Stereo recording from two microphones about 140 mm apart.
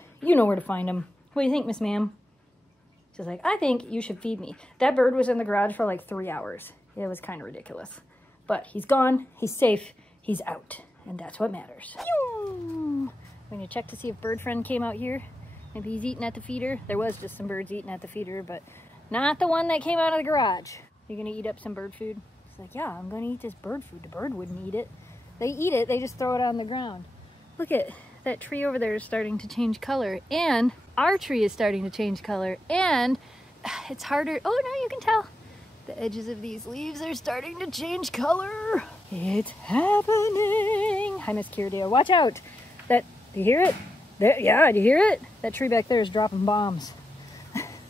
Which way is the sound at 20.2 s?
30° left (ahead or behind).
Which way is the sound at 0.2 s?
15° left (ahead or behind).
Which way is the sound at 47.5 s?
20° left (ahead or behind).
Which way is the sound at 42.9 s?
15° left (ahead or behind).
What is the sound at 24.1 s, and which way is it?
A woman's voice, 15° left (ahead or behind).